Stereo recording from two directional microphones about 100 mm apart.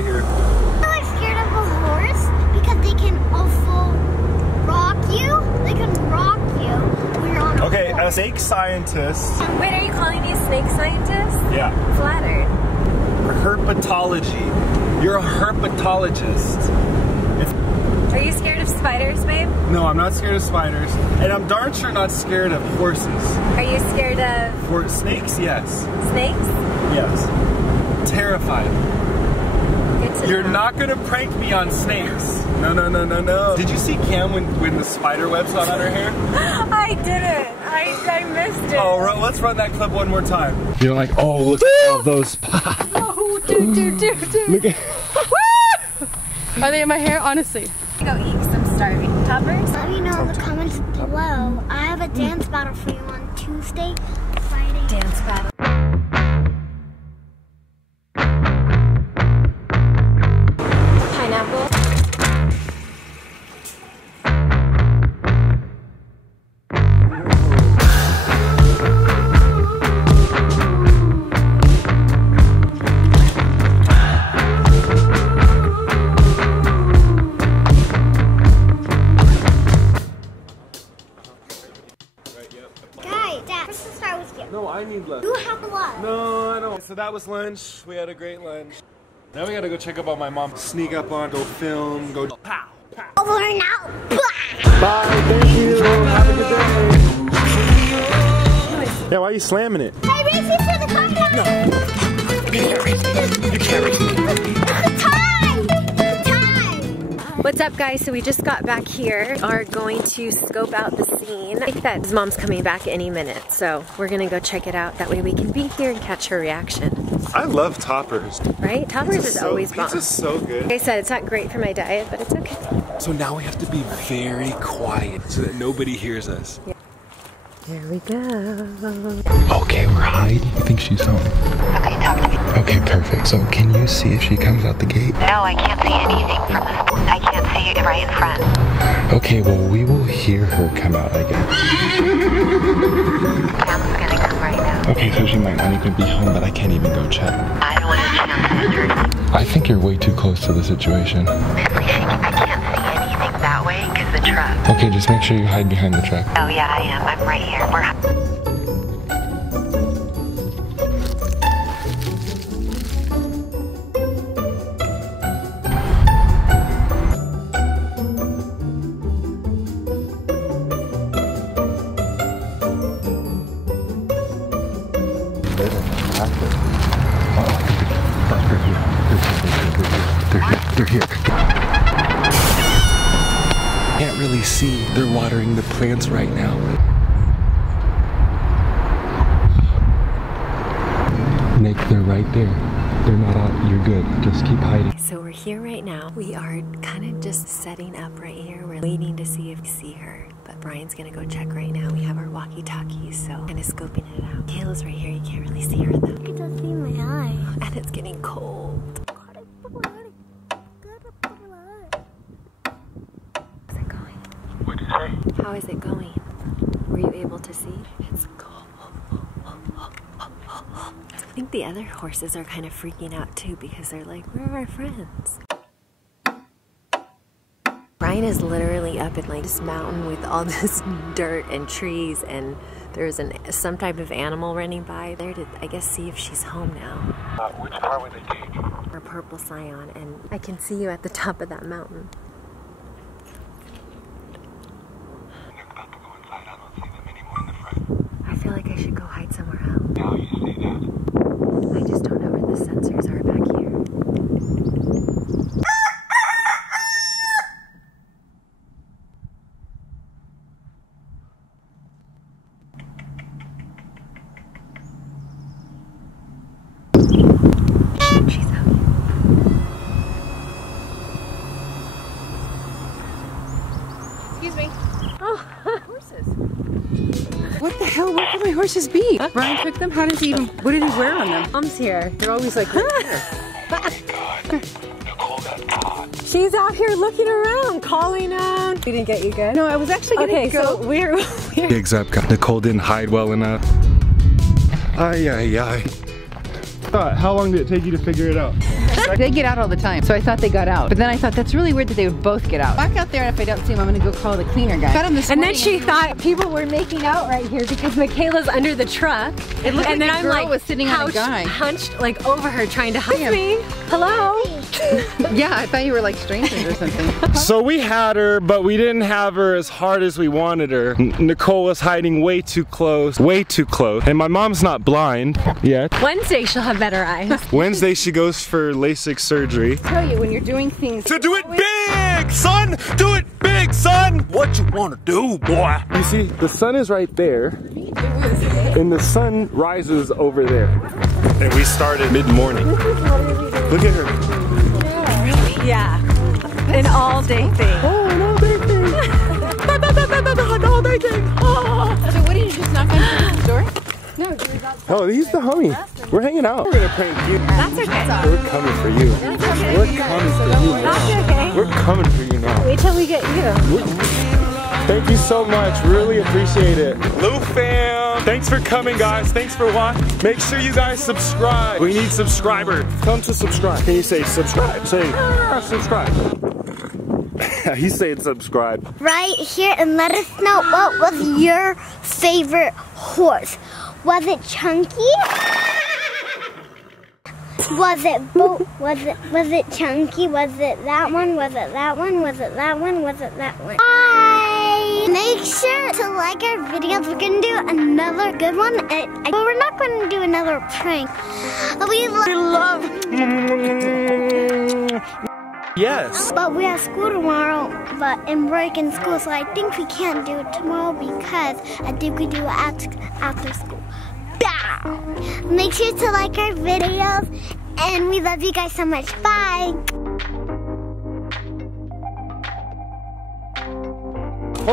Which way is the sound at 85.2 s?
10° right (ahead or behind).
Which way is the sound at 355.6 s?
20° left (ahead or behind).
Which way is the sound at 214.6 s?
Centre (ahead or behind).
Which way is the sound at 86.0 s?
35° right (ahead or behind).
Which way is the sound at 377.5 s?
40° left (ahead or behind).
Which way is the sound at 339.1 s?
45° left (ahead or behind).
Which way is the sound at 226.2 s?
Centre (ahead or behind).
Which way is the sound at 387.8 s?
Centre (ahead or behind).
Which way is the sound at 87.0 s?
5° right (ahead or behind).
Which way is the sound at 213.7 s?
15° left (ahead or behind).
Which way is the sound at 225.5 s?
Centre (ahead or behind).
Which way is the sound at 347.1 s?
5° left (ahead or behind).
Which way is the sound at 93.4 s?
20° left (ahead or behind).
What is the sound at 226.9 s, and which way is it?
Tick-tock, centre (ahead or behind).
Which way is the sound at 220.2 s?
5° left (ahead or behind).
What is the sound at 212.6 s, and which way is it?
Tick-tock, centre (ahead or behind).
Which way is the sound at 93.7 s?
Centre (ahead or behind).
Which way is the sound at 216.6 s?
5° left (ahead or behind).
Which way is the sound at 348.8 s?
Centre (ahead or behind).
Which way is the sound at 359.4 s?
Centre (ahead or behind).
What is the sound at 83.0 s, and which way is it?
Children playing, centre (ahead or behind).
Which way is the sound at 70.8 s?
Centre (ahead or behind).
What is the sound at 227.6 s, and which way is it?
Speech, centre (ahead or behind).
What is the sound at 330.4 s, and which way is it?
Speech, 15° right (ahead or behind).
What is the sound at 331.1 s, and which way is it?
Speech, 5° left (ahead or behind).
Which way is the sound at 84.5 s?
50° right (ahead or behind).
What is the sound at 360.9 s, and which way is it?
Speech, centre (ahead or behind).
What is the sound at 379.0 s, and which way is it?
Speech, centre (ahead or behind).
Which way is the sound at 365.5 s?
5° left (ahead or behind).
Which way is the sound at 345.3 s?
Centre (ahead or behind).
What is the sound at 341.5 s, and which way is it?
Speech, centre (ahead or behind).